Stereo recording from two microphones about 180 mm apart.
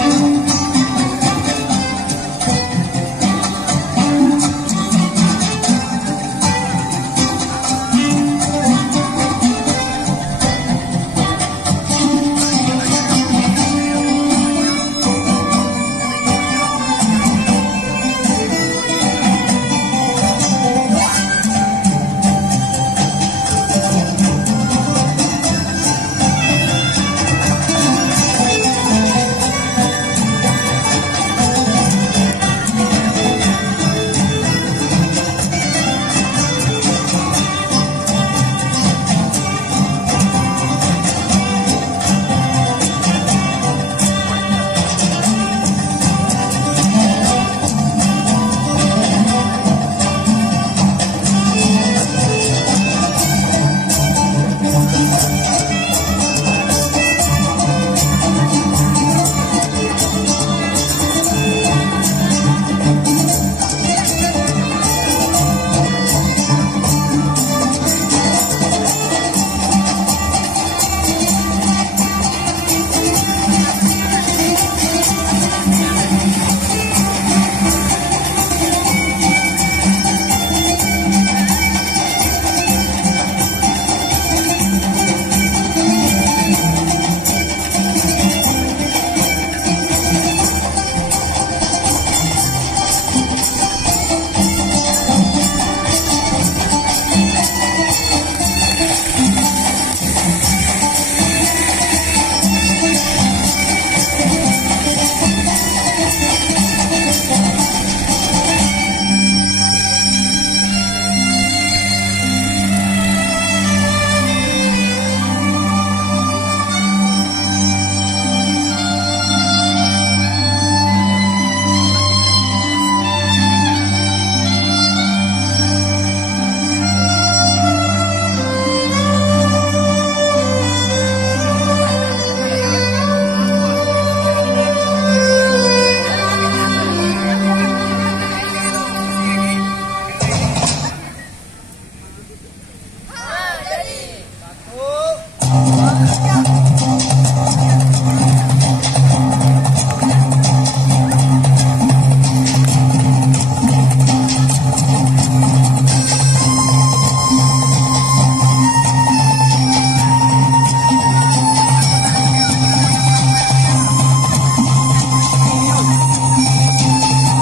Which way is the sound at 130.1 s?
15° right (ahead or behind).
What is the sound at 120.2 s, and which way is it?
Music, 25° right (ahead or behind).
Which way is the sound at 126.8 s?
10° right (ahead or behind).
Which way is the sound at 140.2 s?
60° right (ahead or behind).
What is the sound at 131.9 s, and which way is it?
Music, 10° right (ahead or behind).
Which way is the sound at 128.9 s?
5° left (ahead or behind).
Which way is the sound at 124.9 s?
20° right (ahead or behind).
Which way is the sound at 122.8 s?
25° right (ahead or behind).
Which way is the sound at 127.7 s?
10° left (ahead or behind).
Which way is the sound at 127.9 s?
10° right (ahead or behind).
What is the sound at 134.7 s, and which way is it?
Music, 10° right (ahead or behind).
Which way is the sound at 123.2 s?
Centre (ahead or behind).